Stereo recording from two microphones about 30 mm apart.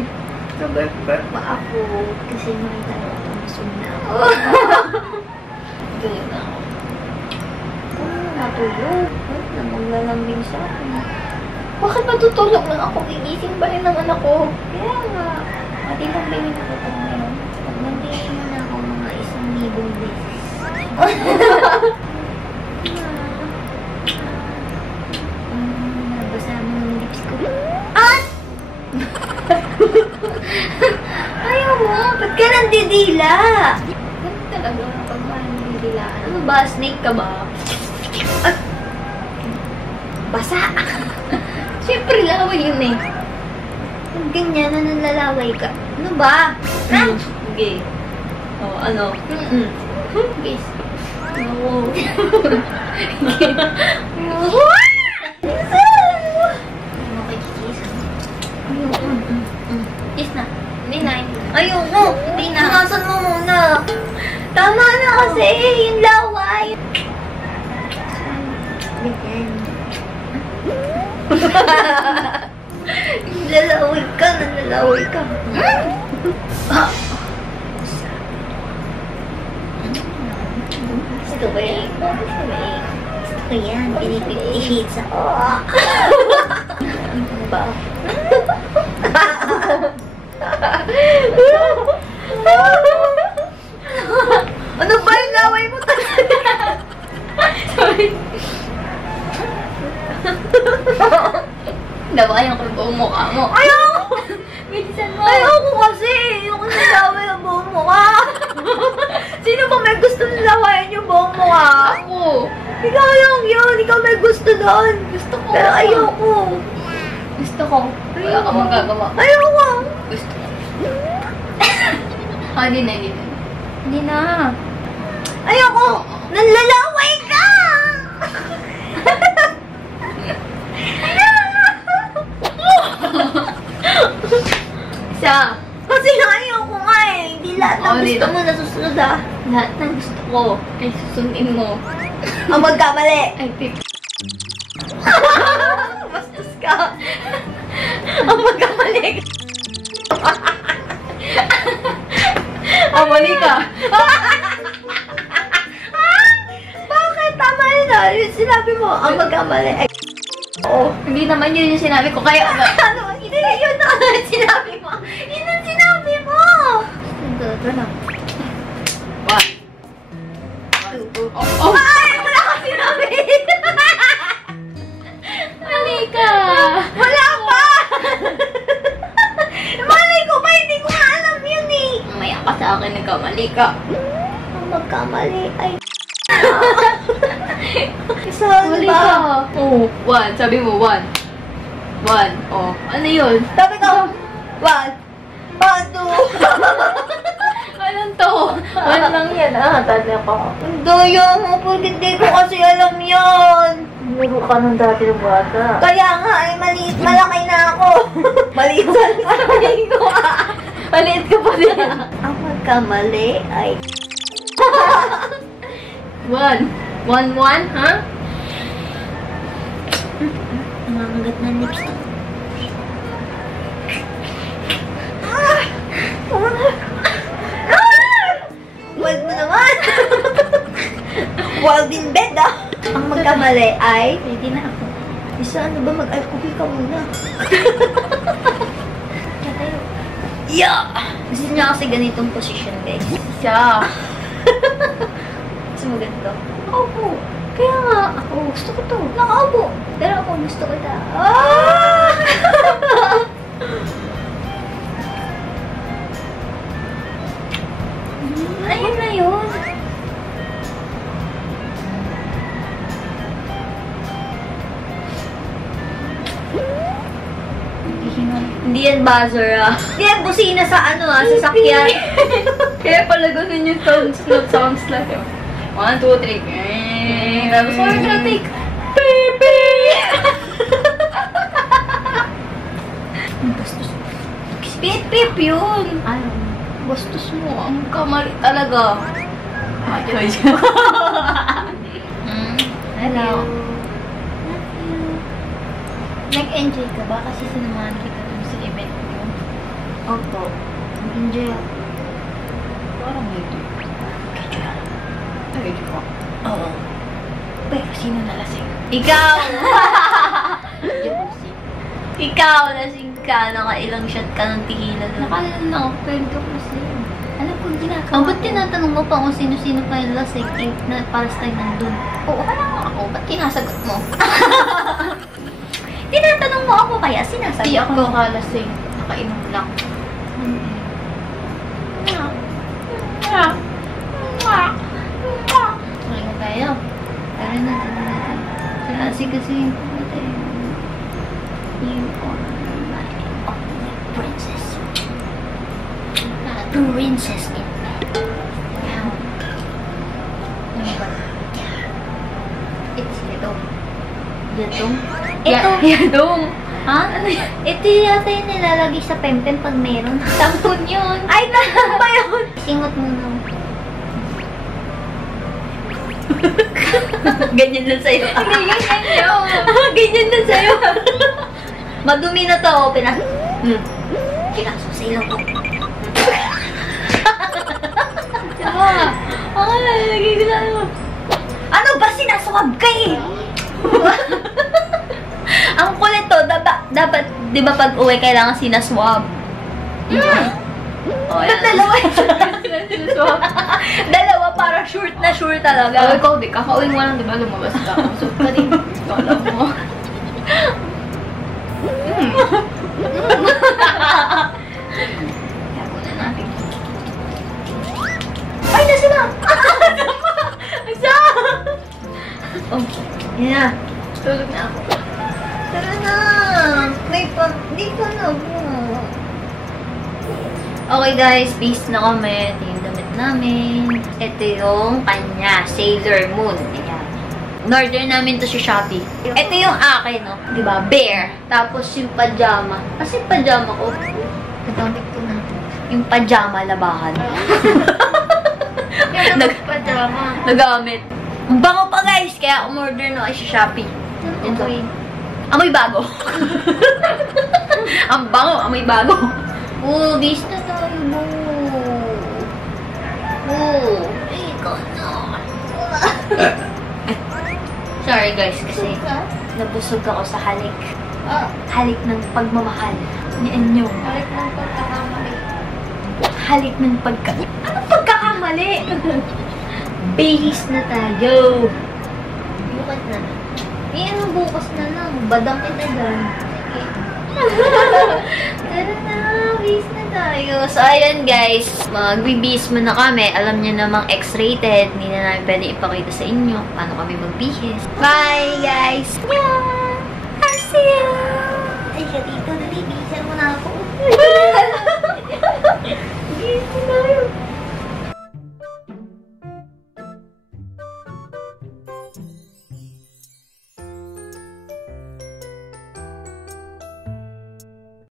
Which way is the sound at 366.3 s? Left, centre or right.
Centre.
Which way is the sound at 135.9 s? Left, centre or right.
Centre.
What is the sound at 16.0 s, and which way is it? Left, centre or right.
Speech, centre.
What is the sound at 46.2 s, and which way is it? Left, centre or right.
Music, centre.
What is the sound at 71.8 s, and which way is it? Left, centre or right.
Chuckle, right.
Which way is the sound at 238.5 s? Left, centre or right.
Centre.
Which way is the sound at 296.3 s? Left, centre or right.
Centre.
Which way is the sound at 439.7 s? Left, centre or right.
Centre.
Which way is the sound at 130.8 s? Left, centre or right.
Centre.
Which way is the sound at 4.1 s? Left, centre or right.
Right.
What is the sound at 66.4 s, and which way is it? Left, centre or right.
Child singing, right.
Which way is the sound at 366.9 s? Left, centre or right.
Right.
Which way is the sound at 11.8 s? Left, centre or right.
Right.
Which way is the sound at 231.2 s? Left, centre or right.
Centre.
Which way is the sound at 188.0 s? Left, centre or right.
Right.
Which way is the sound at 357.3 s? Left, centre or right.
Right.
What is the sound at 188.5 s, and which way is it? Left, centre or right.
A woman's voice, centre.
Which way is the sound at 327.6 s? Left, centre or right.
Centre.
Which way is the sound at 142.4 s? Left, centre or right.
Centre.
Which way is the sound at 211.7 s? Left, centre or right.
Right.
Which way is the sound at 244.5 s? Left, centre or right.
Right.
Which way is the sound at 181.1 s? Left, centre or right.
Right.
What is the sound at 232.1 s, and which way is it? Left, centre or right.
A woman's voice, centre.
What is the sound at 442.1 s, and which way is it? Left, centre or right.
A woman's voice, centre.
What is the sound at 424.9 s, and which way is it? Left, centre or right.
A woman's voice, centre.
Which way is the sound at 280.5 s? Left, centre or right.
Right.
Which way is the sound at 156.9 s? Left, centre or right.
Right.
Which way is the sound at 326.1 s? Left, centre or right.
Centre.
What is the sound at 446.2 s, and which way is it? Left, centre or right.
Speech, centre.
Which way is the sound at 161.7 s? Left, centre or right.
Centre.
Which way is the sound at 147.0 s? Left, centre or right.
Centre.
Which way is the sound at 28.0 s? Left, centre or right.
Right.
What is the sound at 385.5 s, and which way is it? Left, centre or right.
A woman's voice, centre.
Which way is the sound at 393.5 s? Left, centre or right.
Right.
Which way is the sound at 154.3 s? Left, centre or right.
Centre.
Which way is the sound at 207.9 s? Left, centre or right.
Centre.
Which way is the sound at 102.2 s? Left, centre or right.
Right.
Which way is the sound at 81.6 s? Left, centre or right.
Right.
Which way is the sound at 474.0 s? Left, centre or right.
Centre.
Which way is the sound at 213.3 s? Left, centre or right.
Right.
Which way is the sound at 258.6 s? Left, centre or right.
Centre.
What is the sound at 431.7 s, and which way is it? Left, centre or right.
A woman's voice, right.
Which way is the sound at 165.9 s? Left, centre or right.
Centre.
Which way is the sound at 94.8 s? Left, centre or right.
Right.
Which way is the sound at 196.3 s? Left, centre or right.
Centre.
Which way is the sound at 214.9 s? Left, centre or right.
Centre.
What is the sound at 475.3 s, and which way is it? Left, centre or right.
A woman's voice, centre.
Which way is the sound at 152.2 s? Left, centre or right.
Centre.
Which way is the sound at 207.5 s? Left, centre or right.
Centre.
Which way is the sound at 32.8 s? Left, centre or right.
Right.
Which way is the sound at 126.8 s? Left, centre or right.
Right.